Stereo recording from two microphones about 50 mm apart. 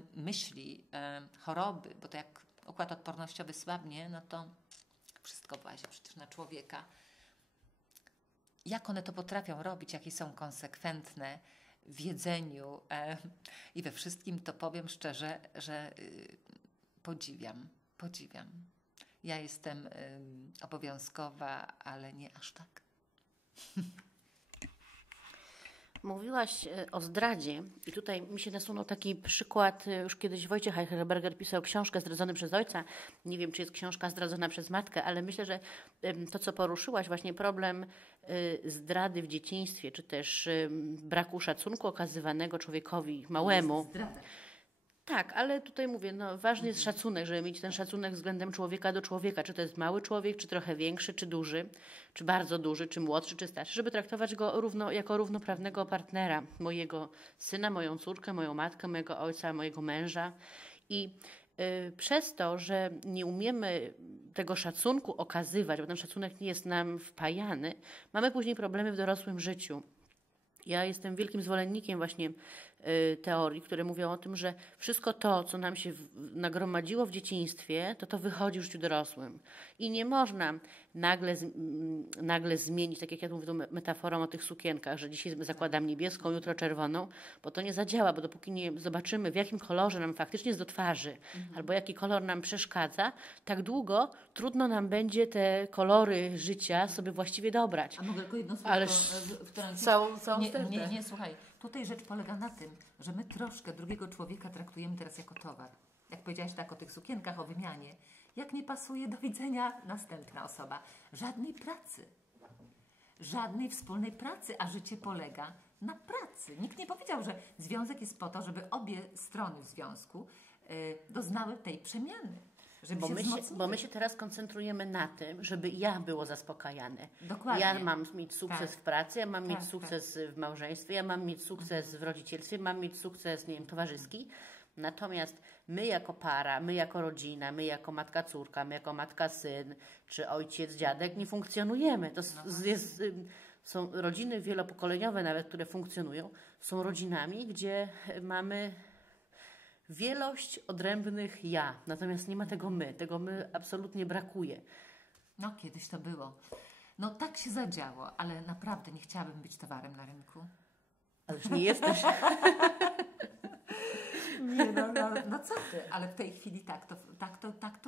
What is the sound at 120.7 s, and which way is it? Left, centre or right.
A woman's voice, left.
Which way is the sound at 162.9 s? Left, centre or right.
Right.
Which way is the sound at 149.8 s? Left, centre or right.
Right.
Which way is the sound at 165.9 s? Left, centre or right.
Left.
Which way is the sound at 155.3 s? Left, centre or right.
Left.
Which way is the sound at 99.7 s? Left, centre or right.
Right.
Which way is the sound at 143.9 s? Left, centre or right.
Right.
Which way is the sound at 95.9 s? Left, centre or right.
Right.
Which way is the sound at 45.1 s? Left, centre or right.
Right.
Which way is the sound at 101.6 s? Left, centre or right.
Left.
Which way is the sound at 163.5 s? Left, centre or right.
Left.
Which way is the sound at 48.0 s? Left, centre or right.
Right.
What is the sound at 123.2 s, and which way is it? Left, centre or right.
Speech, right.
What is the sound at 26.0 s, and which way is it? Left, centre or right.
A woman's voice, right.